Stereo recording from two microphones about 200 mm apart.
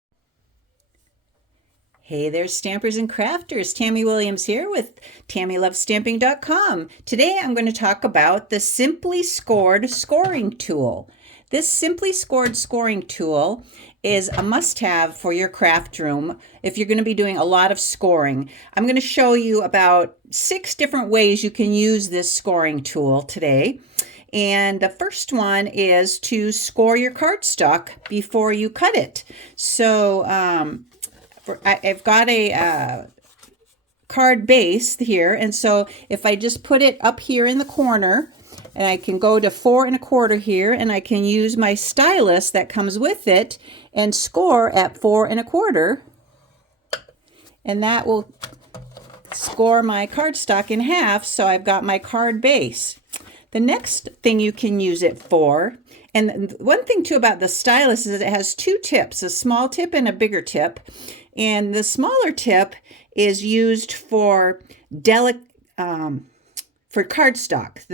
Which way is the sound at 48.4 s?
20° left (ahead or behind).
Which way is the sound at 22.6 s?
30° right (ahead or behind).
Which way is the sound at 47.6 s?
25° right (ahead or behind).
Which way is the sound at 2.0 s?
35° right (ahead or behind).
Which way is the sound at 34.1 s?
30° right (ahead or behind).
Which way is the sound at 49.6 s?
25° right (ahead or behind).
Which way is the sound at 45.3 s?
15° right (ahead or behind).